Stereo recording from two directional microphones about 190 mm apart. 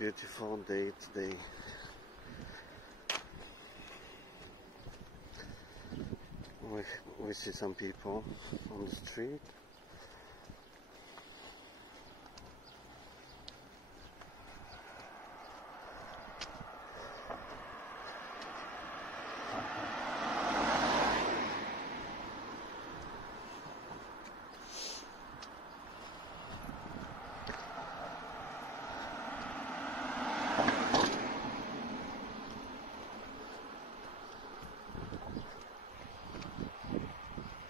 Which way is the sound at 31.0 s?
45° right (ahead or behind).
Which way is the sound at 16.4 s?
Centre (ahead or behind).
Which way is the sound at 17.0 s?
15° left (ahead or behind).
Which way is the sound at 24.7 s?
35° left (ahead or behind).